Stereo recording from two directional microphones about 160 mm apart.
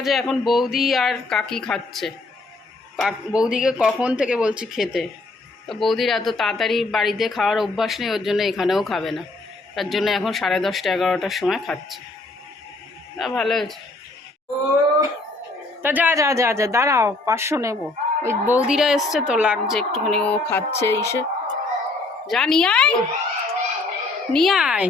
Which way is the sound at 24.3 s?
Centre (ahead or behind).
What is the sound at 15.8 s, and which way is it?
A woman's voice, 10° right (ahead or behind).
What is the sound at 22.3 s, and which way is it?
A woman's voice, 5° left (ahead or behind).